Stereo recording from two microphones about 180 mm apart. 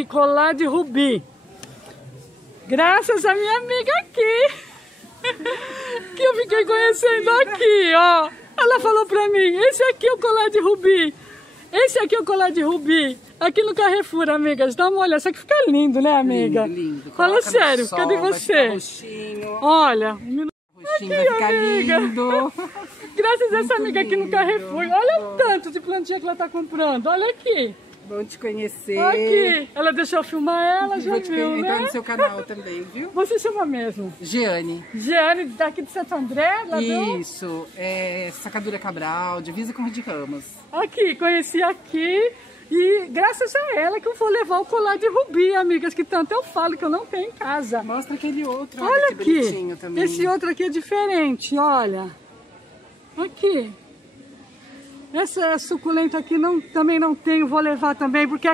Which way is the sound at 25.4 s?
15° right (ahead or behind).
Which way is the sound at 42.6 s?
15° right (ahead or behind).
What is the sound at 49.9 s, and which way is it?
Speech, centre (ahead or behind).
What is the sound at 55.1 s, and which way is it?
Speech, 20° right (ahead or behind).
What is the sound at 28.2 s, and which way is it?
Speech, 10° left (ahead or behind).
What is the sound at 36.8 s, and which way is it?
Speech, 25° left (ahead or behind).